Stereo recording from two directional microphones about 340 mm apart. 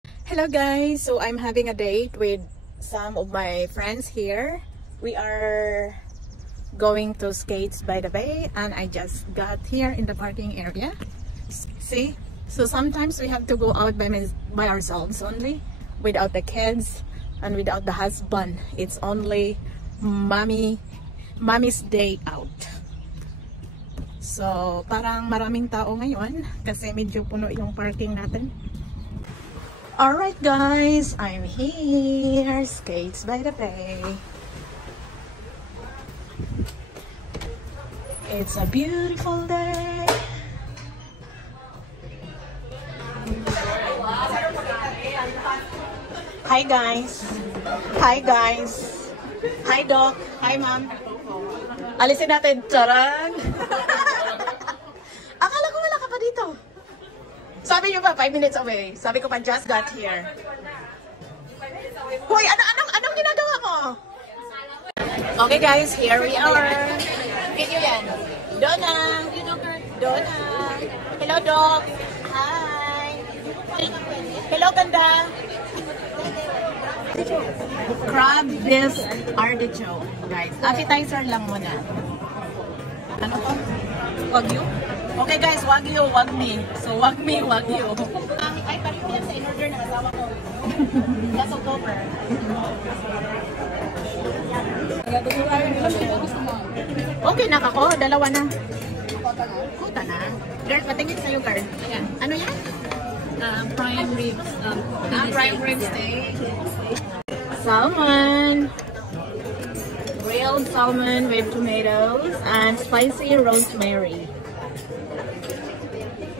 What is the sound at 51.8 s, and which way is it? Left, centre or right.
A woman's voice, centre.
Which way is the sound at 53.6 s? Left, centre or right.
Centre.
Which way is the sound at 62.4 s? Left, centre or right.
Centre.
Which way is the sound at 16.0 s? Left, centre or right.
Centre.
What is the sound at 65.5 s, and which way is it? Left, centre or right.
A woman's voice, centre.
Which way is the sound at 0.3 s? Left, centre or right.
Centre.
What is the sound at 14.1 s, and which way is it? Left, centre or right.
Speech, right.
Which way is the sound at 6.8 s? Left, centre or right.
Centre.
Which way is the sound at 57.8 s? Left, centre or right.
Centre.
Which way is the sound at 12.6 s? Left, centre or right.
Centre.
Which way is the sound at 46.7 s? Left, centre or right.
Centre.